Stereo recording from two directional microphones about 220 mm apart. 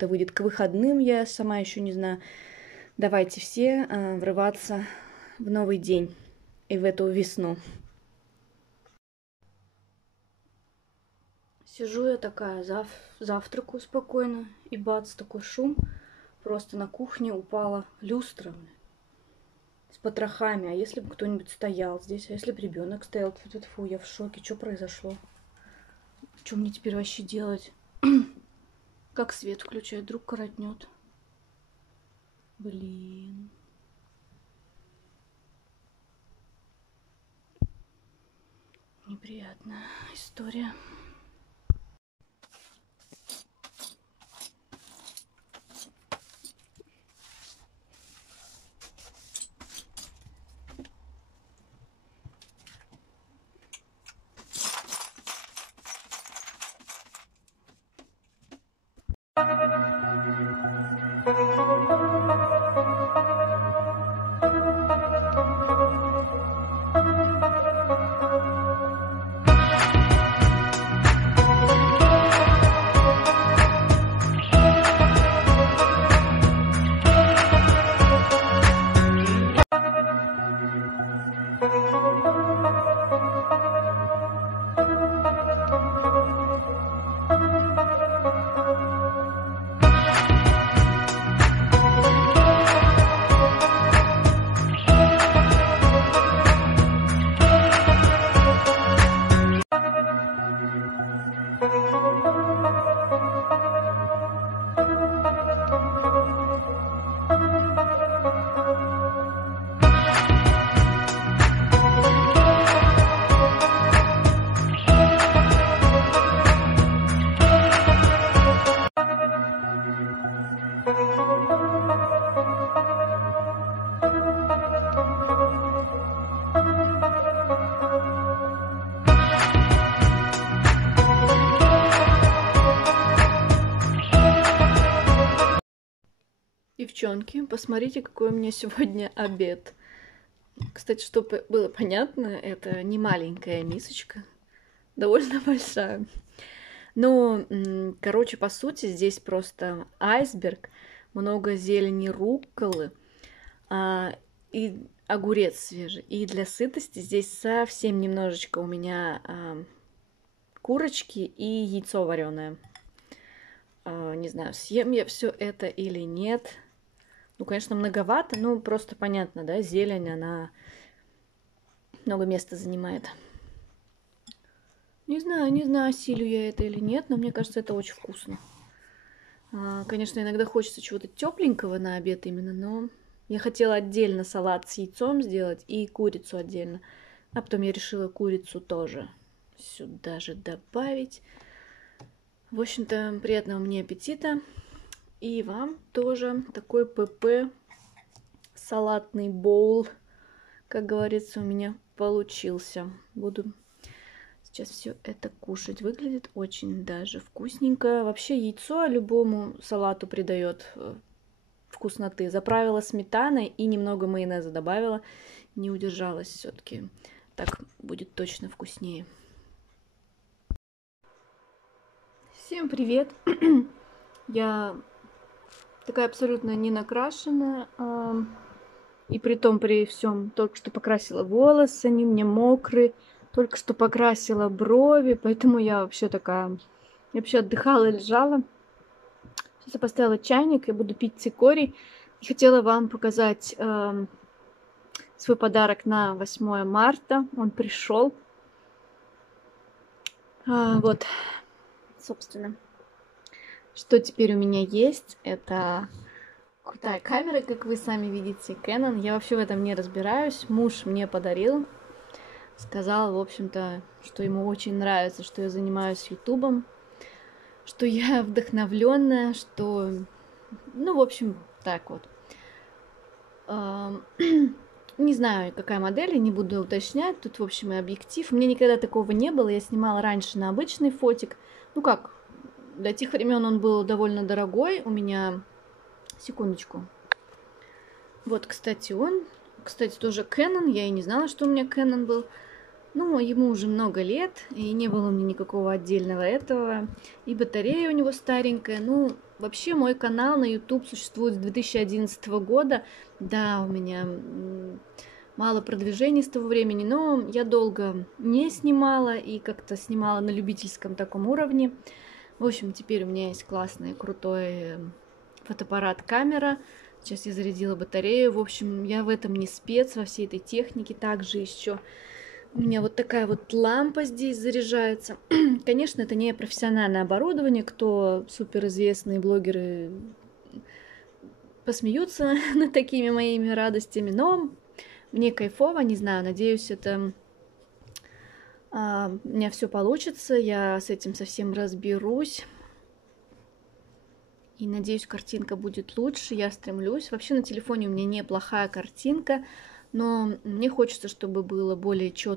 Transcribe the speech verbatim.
как-то выйдет. К выходным я сама еще не знаю. Давайте все э, врываться в новый день и в эту весну. Сижу я такая, зав завтракаю спокойно, и бац, такой шум. Просто на кухне упала люстра с потрохами. А если бы кто-нибудь стоял здесь, а если бы ребенок стоял? Фу-фу-фу, я в шоке. Что произошло? Что мне теперь вообще делать? Как свет включать? Вдруг коротнет. Блин. Неприятная история. Девчонки, посмотрите, какой у меня сегодня обед. Кстати, чтобы было понятно, это не маленькая мисочка, довольно большая. Но, короче, по сути, здесь просто айсберг, много зелени рукколы а, и огурец свежий. И для сытости здесь совсем немножечко у меня а, курочки и яйцо вареное. А, не знаю, съем я все это или нет. Ну, конечно, многовато, но просто понятно, да, зелень, она много места занимает. Не знаю, не знаю, осилю я это или нет, но мне кажется, это очень вкусно. Конечно, иногда хочется чего-то тепленького на обед именно, но я хотела отдельно салат с яйцом сделать и курицу отдельно. А потом я решила курицу тоже сюда же добавить. В общем-то, приятного мне аппетита. И вам тоже такой ПП, салатный боул, как говорится, у меня получился. Буду сейчас все это кушать. Выглядит очень даже вкусненько. Вообще яйцо любому салату придает вкусноты. Заправила сметаной и немного майонеза добавила. Не удержалась все-таки. Так будет точно вкуснее. Всем привет! Я такая абсолютно не накрашенная. И при том, при всем, только что покрасила волосы, они у меня мокрые. Только что покрасила брови, поэтому я вообще такая... Я вообще отдыхала, лежала. Сейчас я поставила чайник, я буду пить цикорий. И хотела вам показать э, свой подарок на восьмое марта. Он пришел. А, вот, собственно. Что теперь у меня есть? Это крутая камера, как вы сами видите, Canon. Я вообще в этом не разбираюсь. Муж мне подарил. Сказал, в общем-то, что ему очень нравится, что я занимаюсь ютубом, что я вдохновленная, что... Ну, в общем, так вот. Не знаю, какая модель, не буду уточнять. Тут, в общем, и объектив. У меня никогда такого не было. Я снимала раньше на обычный фотик. Ну как, до тех времен он был довольно дорогой. У меня... Секундочку. Вот, кстати, он... Кстати, тоже Canon. Я и не знала, что у меня Canon был. Ну, ему уже много лет, и не было у меня никакого отдельного этого. И батарея у него старенькая. Ну, вообще, мой канал на YouTube существует с две тысячи одиннадцатого года. Да, у меня мало продвижений с того времени, но я долго не снимала и как-то снимала на любительском таком уровне. В общем, теперь у меня есть классный, крутой фотоаппарат, камера. Сейчас я зарядила батарею. В общем, я в этом не спец, во всей этой технике. Также еще у меня вот такая вот лампа здесь заряжается. Конечно, это не профессиональное оборудование. Кто суперизвестные блогеры посмеются над такими моими радостями. Но мне кайфово, не знаю, надеюсь, это а, у меня все получится. Я с этим совсем разберусь. И надеюсь, картинка будет лучше, я стремлюсь. Вообще на телефоне у меня неплохая картинка, но мне хочется, чтобы было более четко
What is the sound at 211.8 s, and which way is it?
Speech, 30° right (ahead or behind).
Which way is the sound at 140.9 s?
30° right (ahead or behind).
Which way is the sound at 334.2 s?
35° right (ahead or behind).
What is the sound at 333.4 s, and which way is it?
Speech, 50° right (ahead or behind).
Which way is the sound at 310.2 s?
5° right (ahead or behind).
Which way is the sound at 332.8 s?
5° right (ahead or behind).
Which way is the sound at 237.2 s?
30° left (ahead or behind).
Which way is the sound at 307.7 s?
40° right (ahead or behind).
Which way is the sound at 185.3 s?
35° right (ahead or behind).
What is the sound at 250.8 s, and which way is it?
Speech, 15° right (ahead or behind).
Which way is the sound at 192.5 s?
30° right (ahead or behind).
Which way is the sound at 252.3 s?
35° right (ahead or behind).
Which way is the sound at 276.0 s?
Centre (ahead or behind).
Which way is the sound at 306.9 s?
35° right (ahead or behind).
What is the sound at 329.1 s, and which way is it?
Speech, 55° right (ahead or behind).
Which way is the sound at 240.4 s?
25° left (ahead or behind).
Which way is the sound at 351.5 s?
25° right (ahead or behind).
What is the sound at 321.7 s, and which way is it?
Speech, 40° right (ahead or behind).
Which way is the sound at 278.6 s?
30° right (ahead or behind).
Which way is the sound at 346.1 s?
5° right (ahead or behind).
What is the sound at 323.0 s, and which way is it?
A woman's voice, 50° right (ahead or behind).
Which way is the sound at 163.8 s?
30° right (ahead or behind).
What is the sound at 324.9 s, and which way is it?
A woman's voice, 50° right (ahead or behind).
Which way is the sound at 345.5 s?
20° right (ahead or behind).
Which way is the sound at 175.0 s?
30° right (ahead or behind).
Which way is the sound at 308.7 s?
30° right (ahead or behind).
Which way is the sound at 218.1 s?
25° right (ahead or behind).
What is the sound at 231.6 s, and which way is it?
Speech, 15° right (ahead or behind).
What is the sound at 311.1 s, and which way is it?
Speech, 20° right (ahead or behind).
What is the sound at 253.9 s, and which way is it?
Speech, 15° left (ahead or behind).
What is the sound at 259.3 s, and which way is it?
Speech, 30° right (ahead or behind).